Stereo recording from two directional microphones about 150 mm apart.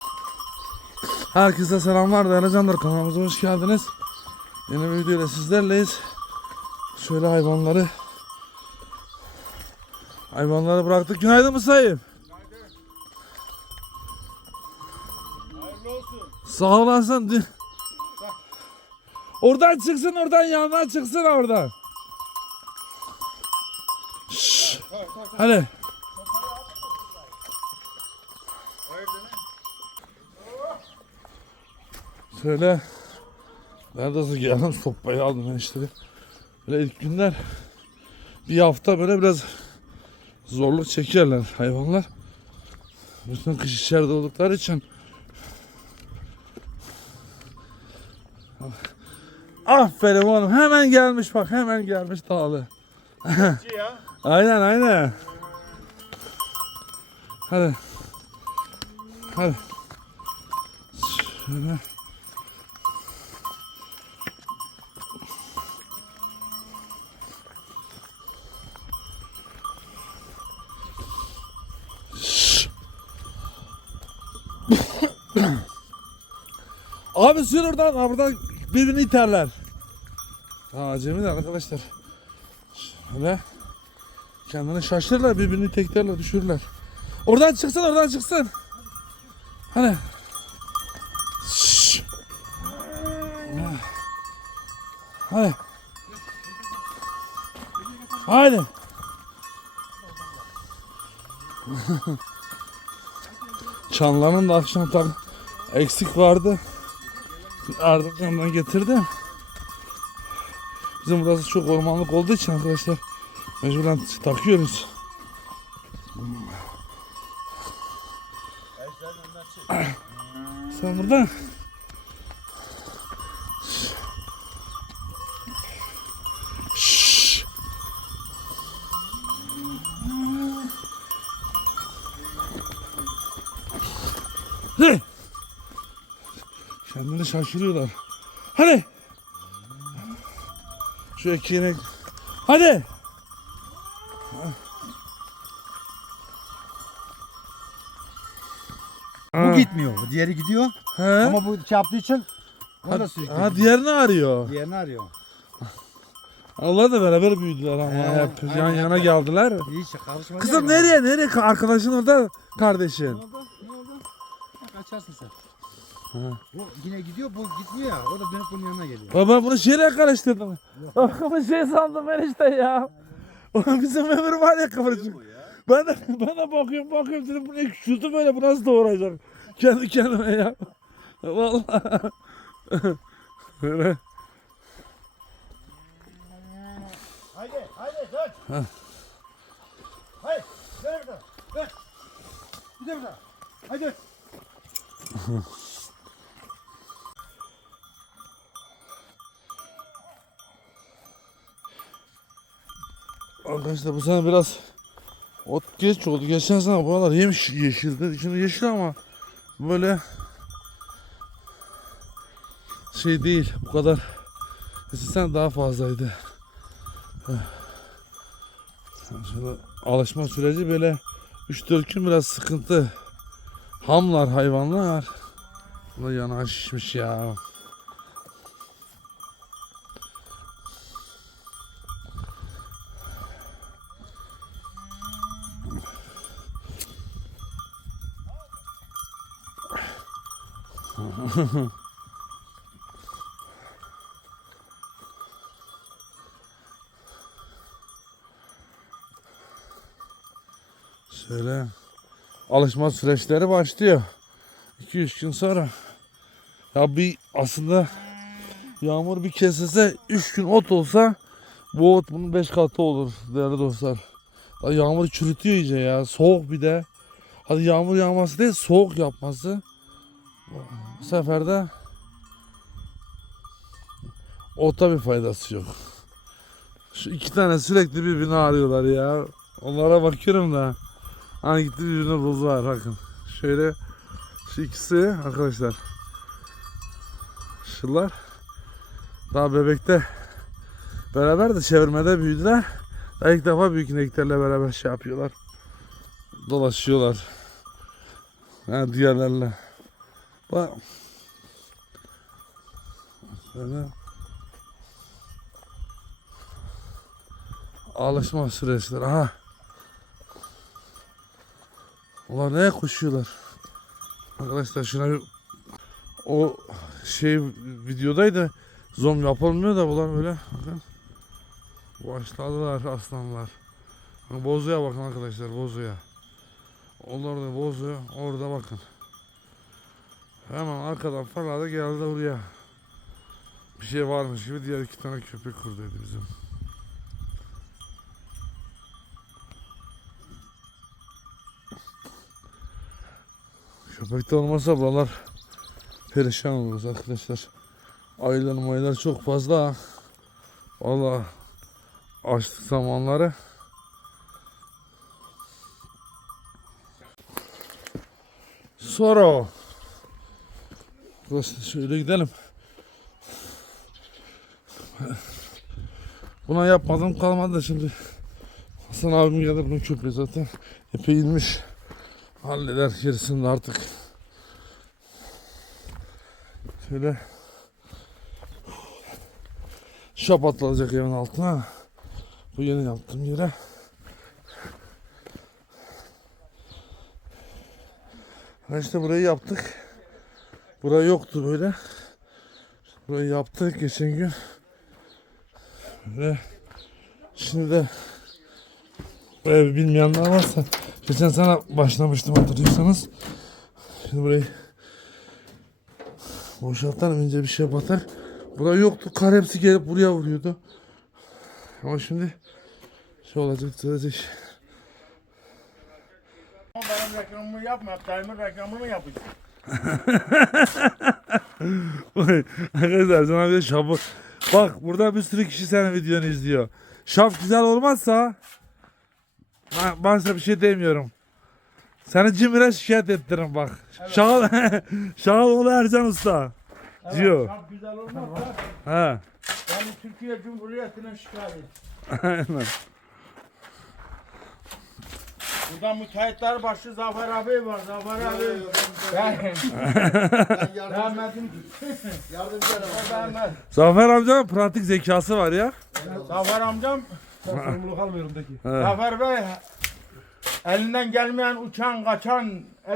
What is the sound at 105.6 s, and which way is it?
Speech, 45° left (ahead or behind).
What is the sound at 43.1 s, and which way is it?
Speech, 50° left (ahead or behind).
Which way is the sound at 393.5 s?
20° left (ahead or behind).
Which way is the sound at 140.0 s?
50° left (ahead or behind).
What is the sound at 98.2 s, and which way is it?
Cowbell, 35° left (ahead or behind).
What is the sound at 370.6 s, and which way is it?
Speech, 65° left (ahead or behind).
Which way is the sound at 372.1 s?
35° left (ahead or behind).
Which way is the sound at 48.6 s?
40° left (ahead or behind).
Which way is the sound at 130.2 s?
40° left (ahead or behind).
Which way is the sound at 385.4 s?
20° left (ahead or behind).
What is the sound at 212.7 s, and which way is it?
Speech, 25° left (ahead or behind).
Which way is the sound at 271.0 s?
35° left (ahead or behind).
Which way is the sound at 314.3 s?
10° left (ahead or behind).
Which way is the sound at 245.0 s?
25° left (ahead or behind).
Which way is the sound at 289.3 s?
10° left (ahead or behind).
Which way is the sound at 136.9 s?
65° left (ahead or behind).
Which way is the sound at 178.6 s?
10° left (ahead or behind).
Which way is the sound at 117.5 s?
30° left (ahead or behind).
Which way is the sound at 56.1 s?
45° left (ahead or behind).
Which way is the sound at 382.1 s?
40° left (ahead or behind).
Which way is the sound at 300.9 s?
45° left (ahead or behind).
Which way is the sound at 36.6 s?
45° left (ahead or behind).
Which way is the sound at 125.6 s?
50° left (ahead or behind).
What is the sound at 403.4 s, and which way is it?
Gasp, 30° left (ahead or behind).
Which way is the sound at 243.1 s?
25° left (ahead or behind).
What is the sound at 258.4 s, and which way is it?
Sheep, 45° left (ahead or behind).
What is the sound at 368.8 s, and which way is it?
Speech, 50° left (ahead or behind).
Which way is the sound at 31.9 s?
15° left (ahead or behind).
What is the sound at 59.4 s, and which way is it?
Speech, 45° left (ahead or behind).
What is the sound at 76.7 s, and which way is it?
Speech, 35° left (ahead or behind).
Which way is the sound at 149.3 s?
10° left (ahead or behind).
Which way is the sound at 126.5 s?
55° left (ahead or behind).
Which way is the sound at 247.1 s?
30° left (ahead or behind).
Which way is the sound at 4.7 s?
30° left (ahead or behind).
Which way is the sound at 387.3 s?
45° left (ahead or behind).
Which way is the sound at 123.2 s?
25° left (ahead or behind).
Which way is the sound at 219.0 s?
45° left (ahead or behind).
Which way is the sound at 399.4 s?
45° left (ahead or behind).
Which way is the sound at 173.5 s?
20° left (ahead or behind).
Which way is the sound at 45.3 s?
55° left (ahead or behind).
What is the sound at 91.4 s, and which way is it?
Owl, 35° left (ahead or behind).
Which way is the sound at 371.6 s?
20° left (ahead or behind).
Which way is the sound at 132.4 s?
35° left (ahead or behind).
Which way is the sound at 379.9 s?
45° left (ahead or behind).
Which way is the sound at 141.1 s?
40° left (ahead or behind).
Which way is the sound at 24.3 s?
45° left (ahead or behind).